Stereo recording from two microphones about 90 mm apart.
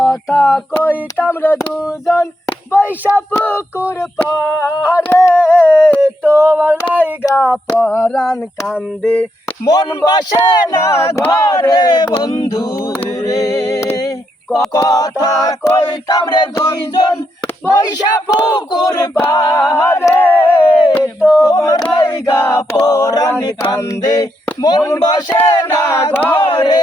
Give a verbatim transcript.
কথা কইতাম রে দুজন বৈশা পুকুর পারে তোমার লাইগা পরাণ কান্দে মন বসে না ঘরে বন্ধু রে কথা কইতাম রে দুইজন বৈশা পুকুর পারে তোমার লাইগা পরাণ কান্দে মন বসে না ঘরে।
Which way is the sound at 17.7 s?
45° left (ahead or behind).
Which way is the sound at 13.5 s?
30° left (ahead or behind).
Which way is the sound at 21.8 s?
55° left (ahead or behind).